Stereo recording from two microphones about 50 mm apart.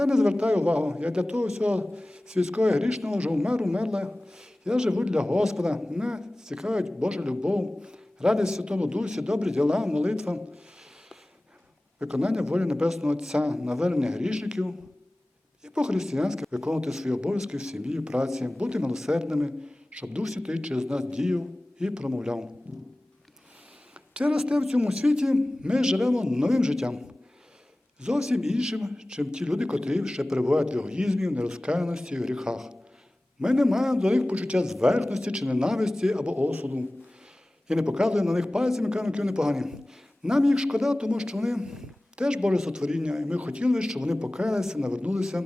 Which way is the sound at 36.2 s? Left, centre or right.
Right.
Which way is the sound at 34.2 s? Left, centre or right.
Right.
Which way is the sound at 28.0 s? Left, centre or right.
Centre.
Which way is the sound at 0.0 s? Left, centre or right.
Centre.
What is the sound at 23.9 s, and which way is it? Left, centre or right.
A woman's voice, right.